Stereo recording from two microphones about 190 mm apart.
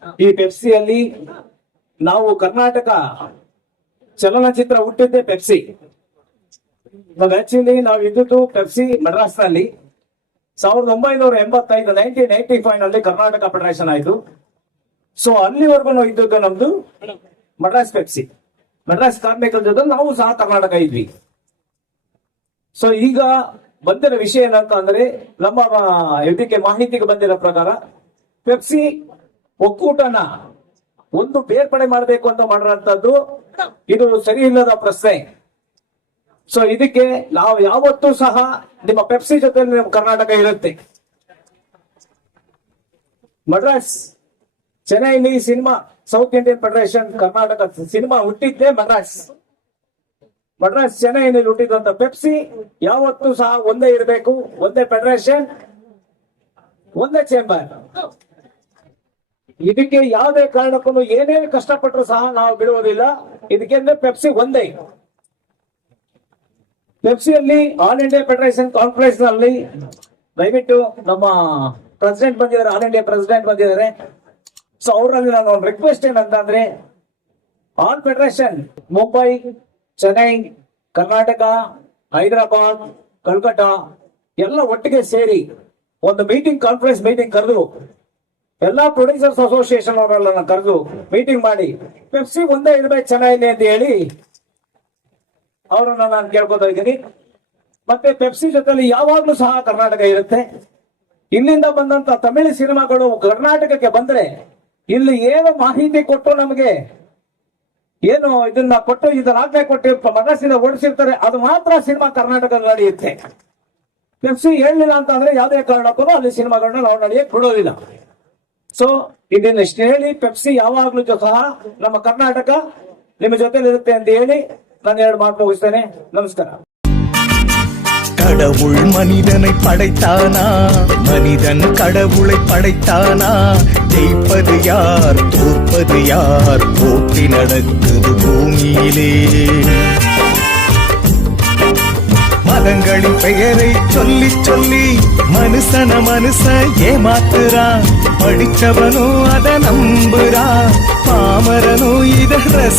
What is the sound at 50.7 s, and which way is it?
A man's voice, 50° left (ahead or behind).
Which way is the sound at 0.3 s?
50° left (ahead or behind).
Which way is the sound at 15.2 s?
50° left (ahead or behind).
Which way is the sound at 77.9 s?
55° left (ahead or behind).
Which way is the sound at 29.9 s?
50° left (ahead or behind).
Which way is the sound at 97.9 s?
50° left (ahead or behind).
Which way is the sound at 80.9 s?
50° left (ahead or behind).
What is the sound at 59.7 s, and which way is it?
A man's voice, 55° left (ahead or behind).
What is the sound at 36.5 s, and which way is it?
A man's voice, 50° left (ahead or behind).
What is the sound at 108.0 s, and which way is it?
Speech, 55° left (ahead or behind).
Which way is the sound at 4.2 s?
45° left (ahead or behind).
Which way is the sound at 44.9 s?
50° left (ahead or behind).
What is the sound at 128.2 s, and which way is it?
Music, centre (ahead or behind).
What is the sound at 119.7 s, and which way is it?
Speech, 55° left (ahead or behind).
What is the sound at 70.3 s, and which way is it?
A man's voice, 55° left (ahead or behind).